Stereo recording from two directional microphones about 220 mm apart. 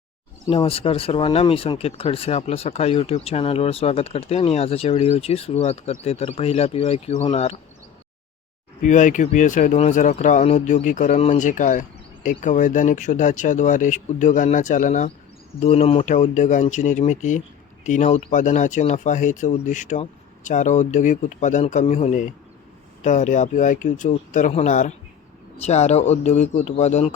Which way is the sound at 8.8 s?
35° left (ahead or behind).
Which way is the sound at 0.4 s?
25° left (ahead or behind).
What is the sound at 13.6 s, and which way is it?
Speech, 35° left (ahead or behind).